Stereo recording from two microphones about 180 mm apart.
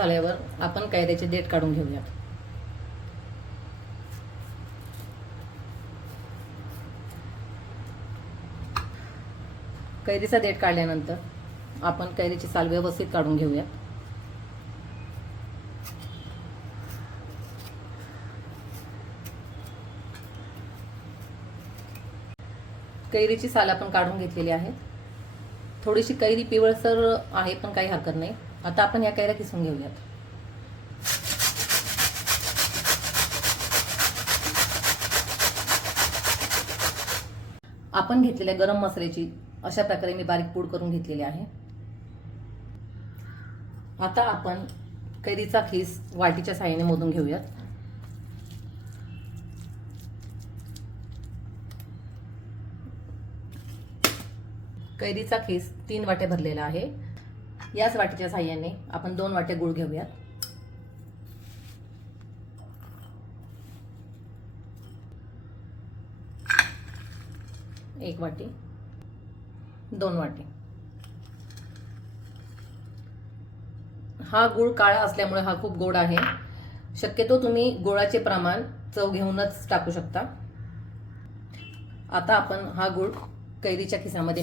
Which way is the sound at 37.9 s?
10° right (ahead or behind).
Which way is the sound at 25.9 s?
25° right (ahead or behind).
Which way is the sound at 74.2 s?
15° left (ahead or behind).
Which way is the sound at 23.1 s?
25° right (ahead or behind).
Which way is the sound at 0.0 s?
35° right (ahead or behind).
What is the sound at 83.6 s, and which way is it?
A woman's voice, 25° left (ahead or behind).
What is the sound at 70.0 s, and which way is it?
A woman's voice, 10° left (ahead or behind).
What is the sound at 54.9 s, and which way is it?
A woman's voice, 5° left (ahead or behind).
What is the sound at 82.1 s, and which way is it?
A woman's voice, 10° left (ahead or behind).